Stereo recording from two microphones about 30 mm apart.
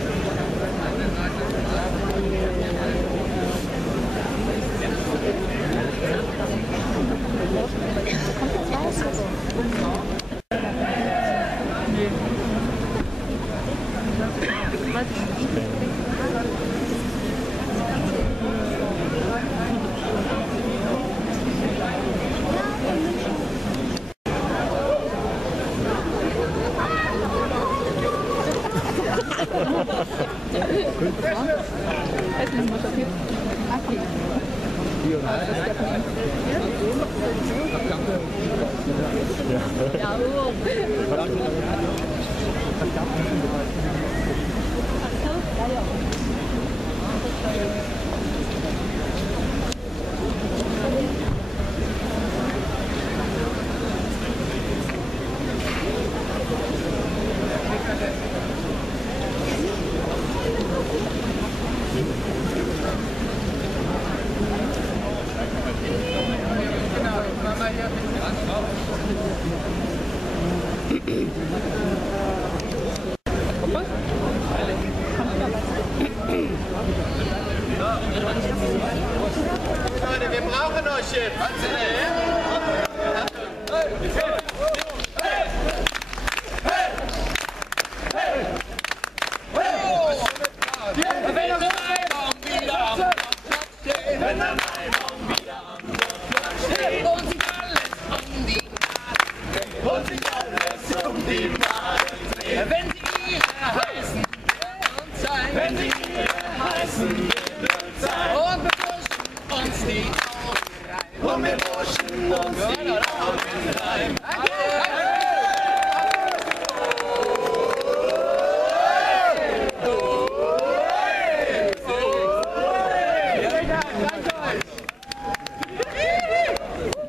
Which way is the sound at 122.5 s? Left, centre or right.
Centre.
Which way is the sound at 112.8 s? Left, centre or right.
Centre.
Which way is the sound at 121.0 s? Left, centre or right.
Centre.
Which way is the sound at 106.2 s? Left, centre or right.
Centre.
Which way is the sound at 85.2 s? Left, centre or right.
Centre.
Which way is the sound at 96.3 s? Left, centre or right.
Centre.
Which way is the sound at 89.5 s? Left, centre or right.
Centre.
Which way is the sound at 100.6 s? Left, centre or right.
Left.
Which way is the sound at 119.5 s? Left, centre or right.
Centre.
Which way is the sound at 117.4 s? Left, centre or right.
Centre.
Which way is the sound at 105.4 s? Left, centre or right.
Centre.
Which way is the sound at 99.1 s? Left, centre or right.
Centre.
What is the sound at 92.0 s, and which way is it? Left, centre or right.
Run, centre.